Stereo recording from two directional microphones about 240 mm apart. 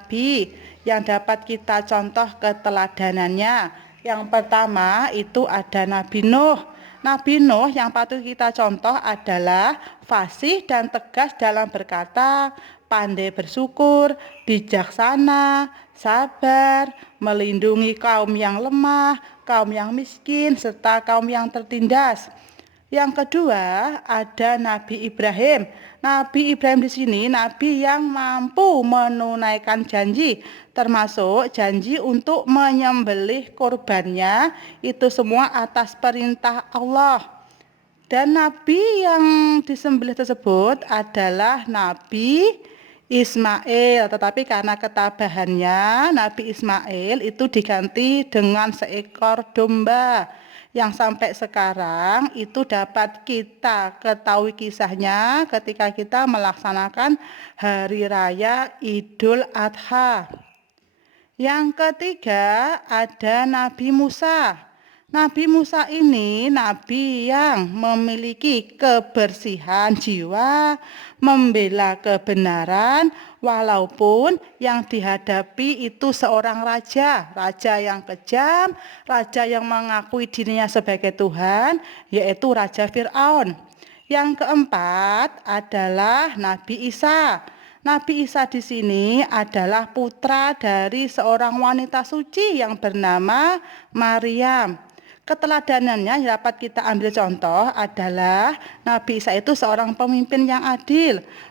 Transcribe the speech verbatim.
Nabi yang dapat kita contoh keteladanannya. Yang pertama itu ada Nabi Nuh. Nabi Nuh yang patut kita contoh adalah fasih dan tegas dalam berkata, pandai bersyukur, bijaksana, sabar, melindungi kaum yang lemah, kaum yang miskin, serta kaum yang tertindas. Yang kedua ada Nabi Ibrahim. Nabi Ibrahim di sini nabi yang mampu menunaikan janji, termasuk janji untuk menyembelih korbannya, itu semua atas perintah Allah. Dan nabi yang disembelih tersebut adalah Nabi Ismail, tetapi karena ketabahannya Nabi Ismail itu diganti dengan seekor domba, yang sampai sekarang itu dapat kita ketahui kisahnya ketika kita melaksanakan Hari Raya Idul Adha. Yang ketiga ada Nabi Musa. Nabi Musa ini nabi yang memiliki kebersihan jiwa, membela kebenaran, walaupun yang dihadapi itu seorang raja, raja yang kejam, raja yang mengakui dirinya sebagai Tuhan, yaitu Raja Fir'aun. Yang keempat adalah Nabi Isa. Nabi Isa di sini adalah putra dari seorang wanita suci yang bernama Maryam. Keteladanannya dapat kita ambil contoh adalah Nabi Isa itu seorang pemimpin yang adil,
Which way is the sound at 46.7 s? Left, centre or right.
Right.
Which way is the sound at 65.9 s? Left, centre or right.
Right.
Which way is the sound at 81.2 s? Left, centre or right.
Right.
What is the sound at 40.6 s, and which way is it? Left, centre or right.
A woman's voice, right.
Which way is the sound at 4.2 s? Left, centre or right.
Centre.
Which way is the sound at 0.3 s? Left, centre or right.
Right.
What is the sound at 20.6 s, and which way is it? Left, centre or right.
A woman's voice, right.